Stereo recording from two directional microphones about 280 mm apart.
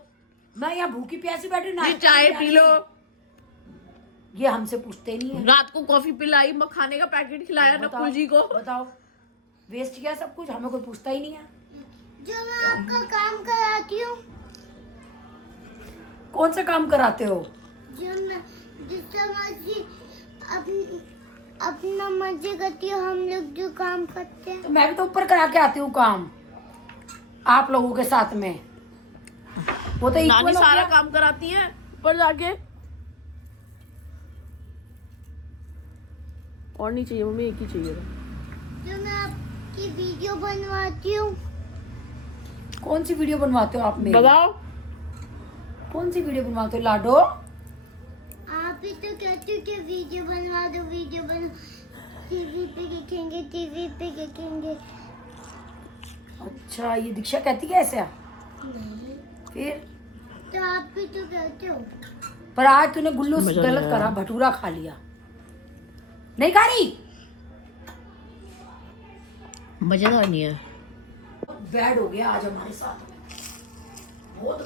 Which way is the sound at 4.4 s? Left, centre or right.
Centre.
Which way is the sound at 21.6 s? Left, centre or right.
Centre.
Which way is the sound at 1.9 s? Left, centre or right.
Left.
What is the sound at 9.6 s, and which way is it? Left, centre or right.
A woman's voice, centre.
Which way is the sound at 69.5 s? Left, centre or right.
Left.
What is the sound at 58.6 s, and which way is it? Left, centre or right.
Speech, centre.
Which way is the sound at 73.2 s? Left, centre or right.
Left.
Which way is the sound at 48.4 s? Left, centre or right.
Right.